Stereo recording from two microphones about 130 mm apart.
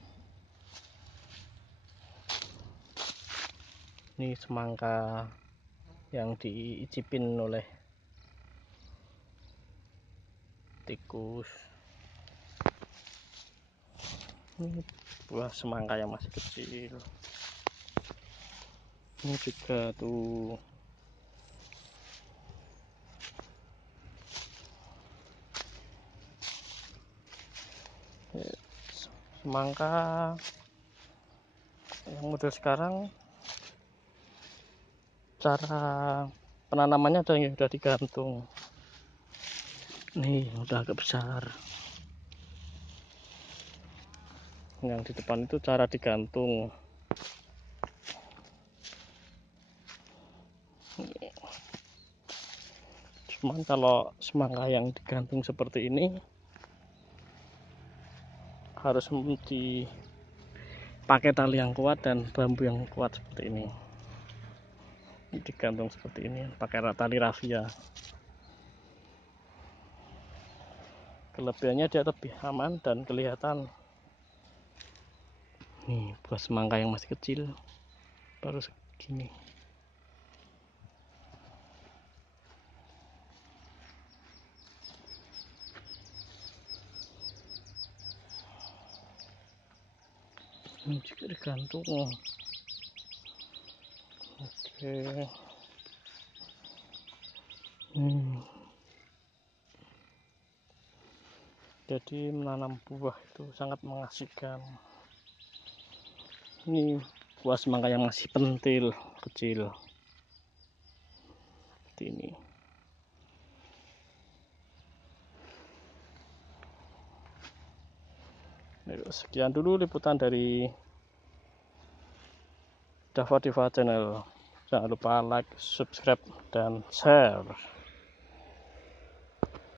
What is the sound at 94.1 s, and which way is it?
Bird, 15° left (ahead or behind).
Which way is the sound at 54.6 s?
30° left (ahead or behind).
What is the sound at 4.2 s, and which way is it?
Speech, 10° left (ahead or behind).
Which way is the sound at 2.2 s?
35° left (ahead or behind).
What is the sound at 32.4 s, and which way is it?
Speech, 15° left (ahead or behind).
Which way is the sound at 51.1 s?
50° left (ahead or behind).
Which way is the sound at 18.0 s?
45° right (ahead or behind).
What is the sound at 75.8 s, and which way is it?
Speech, 20° left (ahead or behind).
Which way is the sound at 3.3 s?
Centre (ahead or behind).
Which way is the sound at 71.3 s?
15° left (ahead or behind).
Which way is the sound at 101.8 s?
30° left (ahead or behind).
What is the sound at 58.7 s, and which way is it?
Speech, 25° left (ahead or behind).